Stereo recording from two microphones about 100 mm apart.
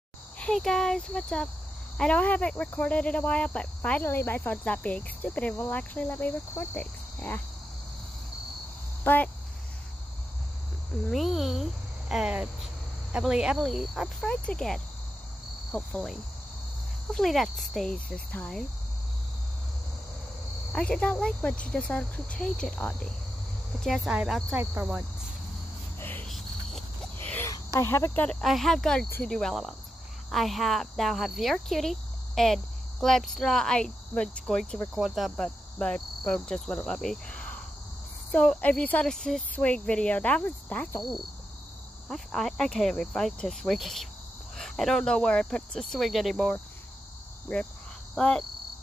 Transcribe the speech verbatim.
Hey guys, what's up? I know I haven't recorded in a while, but finally my phone's not being stupid. It will actually let me record things. Yeah. But me and Emily, Emily are friends again. Hopefully. Hopefully that stays this time. I did not like when she decided to change it on me. But yes, I'm outside for once. I haven't got I have gotten two new L M Os. I have now have V R Cutie and Glamstra. I was going to record them, but my phone just wouldn't let me. So if you saw the swing video, that was that's old. I, I, I can't even find to swing anymore. I don't know where I put the swing anymore. Rip. But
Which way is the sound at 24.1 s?
10° right (ahead or behind).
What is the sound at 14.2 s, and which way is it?
Speech, 10° left (ahead or behind).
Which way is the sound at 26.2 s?
Centre (ahead or behind).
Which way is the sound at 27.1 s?
20° left (ahead or behind).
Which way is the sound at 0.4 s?
5° left (ahead or behind).